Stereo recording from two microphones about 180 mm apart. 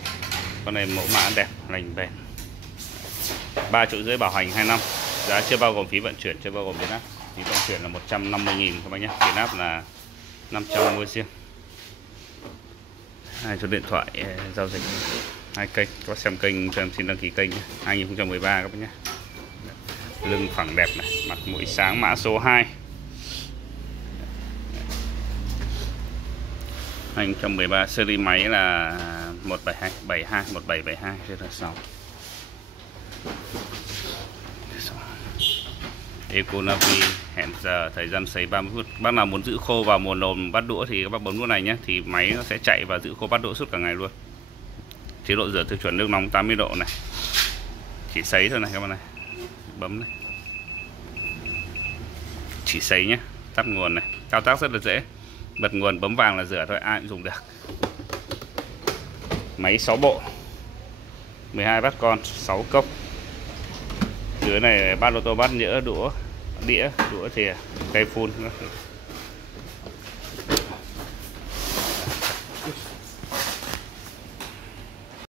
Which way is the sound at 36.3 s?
10° left (ahead or behind).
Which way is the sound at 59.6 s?
25° left (ahead or behind).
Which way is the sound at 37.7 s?
5° left (ahead or behind).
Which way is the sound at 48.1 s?
10° left (ahead or behind).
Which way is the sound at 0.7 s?
5° left (ahead or behind).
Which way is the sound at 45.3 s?
10° left (ahead or behind).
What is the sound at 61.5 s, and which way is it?
Speech, 15° left (ahead or behind).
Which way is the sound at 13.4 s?
10° left (ahead or behind).